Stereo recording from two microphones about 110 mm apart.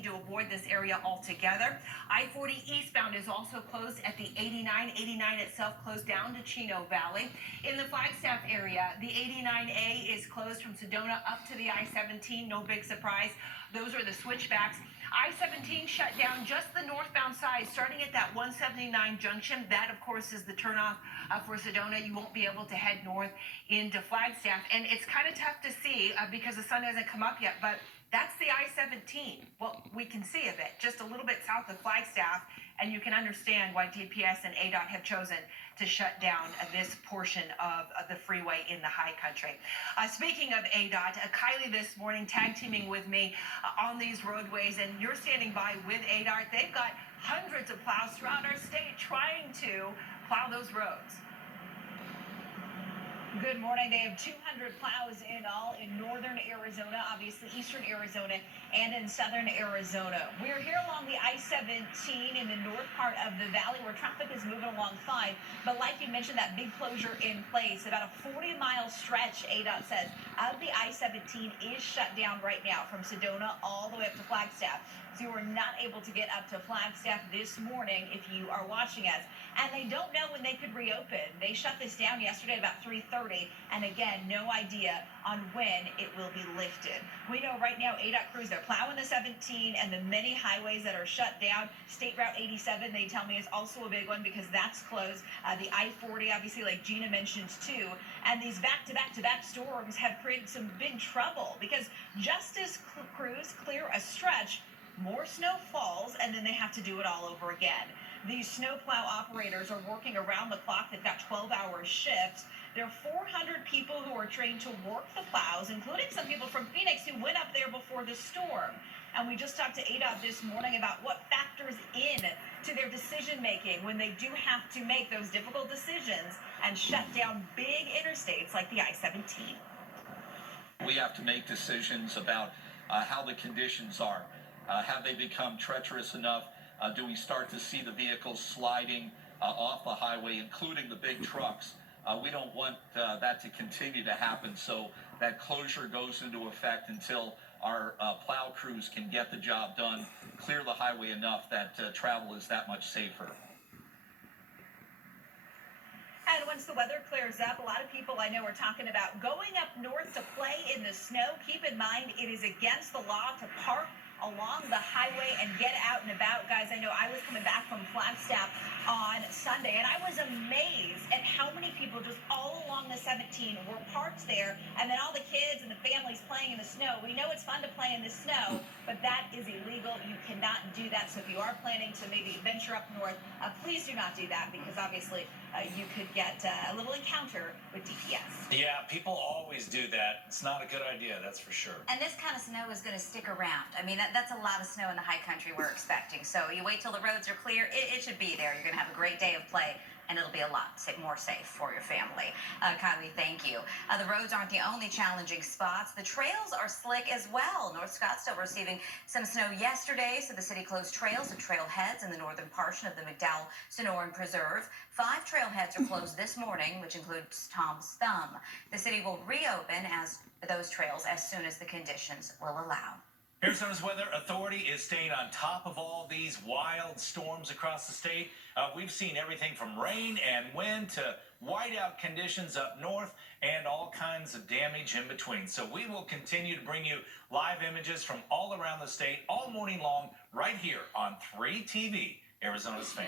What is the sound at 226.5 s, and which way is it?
Speech, 5° right (ahead or behind).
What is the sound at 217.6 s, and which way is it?
A woman's voice, centre (ahead or behind).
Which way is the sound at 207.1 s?
20° left (ahead or behind).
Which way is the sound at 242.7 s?
10° left (ahead or behind).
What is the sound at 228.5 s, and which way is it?
Speech, centre (ahead or behind).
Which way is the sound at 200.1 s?
20° left (ahead or behind).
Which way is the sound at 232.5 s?
10° right (ahead or behind).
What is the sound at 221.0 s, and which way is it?
Speech, 10° left (ahead or behind).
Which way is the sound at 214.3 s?
10° left (ahead or behind).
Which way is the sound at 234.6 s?
15° left (ahead or behind).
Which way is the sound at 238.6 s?
5° left (ahead or behind).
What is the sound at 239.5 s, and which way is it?
Speech, 15° left (ahead or behind).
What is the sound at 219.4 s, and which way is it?
A woman's voice, 15° left (ahead or behind).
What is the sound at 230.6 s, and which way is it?
Speech, 5° right (ahead or behind).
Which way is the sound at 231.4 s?
10° left (ahead or behind).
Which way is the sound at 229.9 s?
15° left (ahead or behind).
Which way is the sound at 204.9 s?
20° left (ahead or behind).